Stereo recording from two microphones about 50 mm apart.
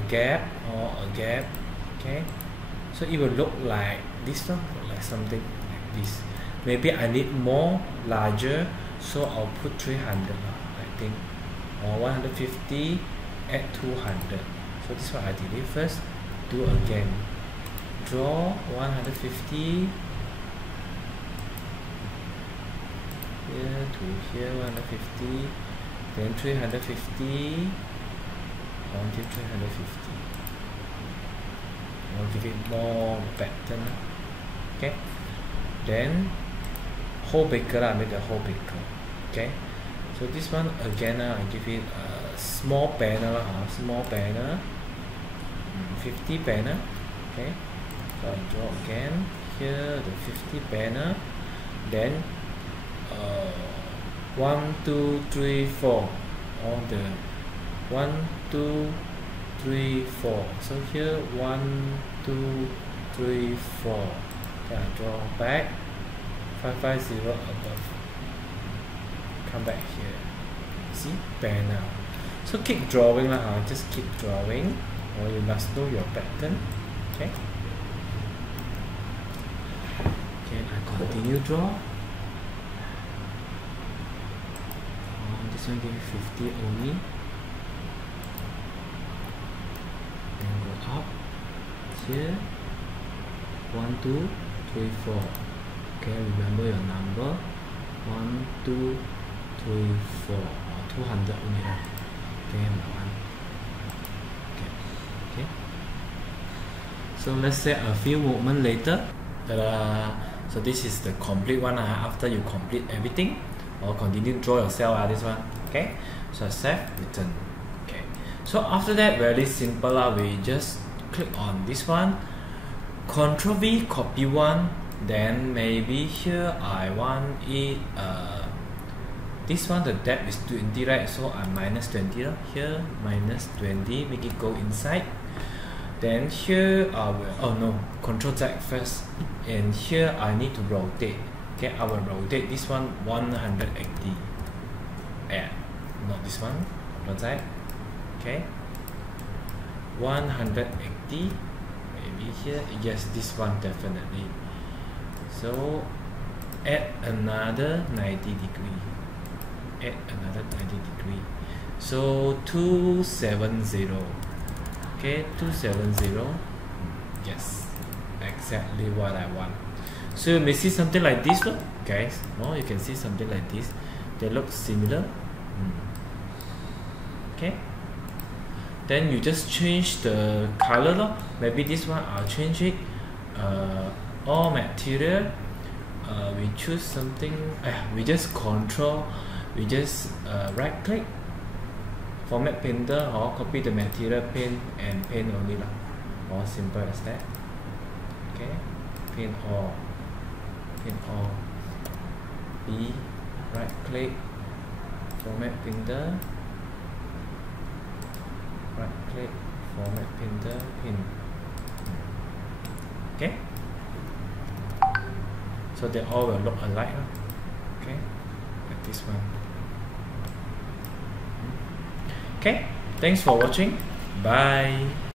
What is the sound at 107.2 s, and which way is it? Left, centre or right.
Speech, centre.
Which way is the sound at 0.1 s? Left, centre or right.
Centre.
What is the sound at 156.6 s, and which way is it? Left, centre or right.
Speech, centre.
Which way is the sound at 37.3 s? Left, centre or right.
Centre.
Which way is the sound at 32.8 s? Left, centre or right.
Centre.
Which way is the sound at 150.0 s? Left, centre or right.
Centre.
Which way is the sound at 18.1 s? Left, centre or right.
Centre.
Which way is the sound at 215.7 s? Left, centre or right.
Centre.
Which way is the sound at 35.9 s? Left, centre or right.
Centre.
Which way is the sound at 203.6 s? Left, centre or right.
Centre.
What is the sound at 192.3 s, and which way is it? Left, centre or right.
Speech, centre.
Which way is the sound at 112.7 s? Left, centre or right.
Centre.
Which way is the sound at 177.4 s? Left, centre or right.
Centre.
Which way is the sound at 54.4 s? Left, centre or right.
Centre.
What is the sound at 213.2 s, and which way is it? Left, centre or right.
Speech, centre.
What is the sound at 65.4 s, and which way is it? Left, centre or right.
Speech, centre.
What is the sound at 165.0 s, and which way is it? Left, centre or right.
Mantra, centre.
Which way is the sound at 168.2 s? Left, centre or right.
Centre.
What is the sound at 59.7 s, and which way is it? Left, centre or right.
Speech, centre.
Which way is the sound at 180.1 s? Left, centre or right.
Centre.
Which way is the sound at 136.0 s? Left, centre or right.
Centre.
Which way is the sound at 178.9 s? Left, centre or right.
Centre.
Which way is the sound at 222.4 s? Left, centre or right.
Centre.